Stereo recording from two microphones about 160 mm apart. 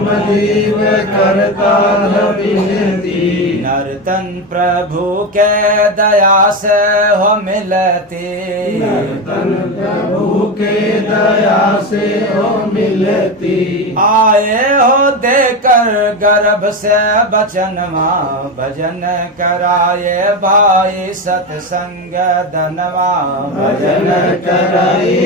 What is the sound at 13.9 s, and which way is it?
Mantra, 60° right (ahead or behind).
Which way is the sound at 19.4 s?
55° right (ahead or behind).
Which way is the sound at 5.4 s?
60° right (ahead or behind).